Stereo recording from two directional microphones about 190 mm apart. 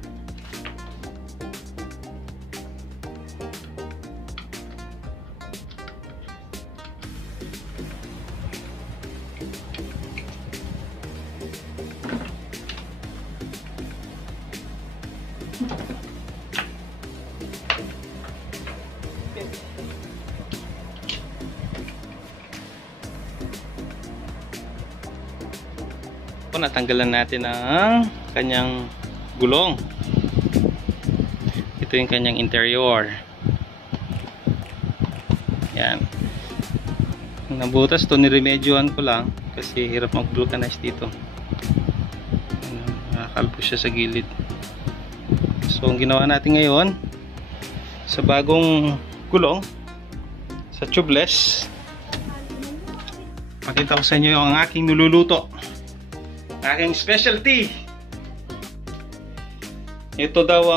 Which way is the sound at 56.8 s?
10° left (ahead or behind).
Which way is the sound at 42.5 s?
Centre (ahead or behind).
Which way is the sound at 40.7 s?
Centre (ahead or behind).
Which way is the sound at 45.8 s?
15° left (ahead or behind).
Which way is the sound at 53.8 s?
15° left (ahead or behind).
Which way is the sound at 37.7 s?
25° left (ahead or behind).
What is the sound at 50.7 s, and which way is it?
Speech, 10° left (ahead or behind).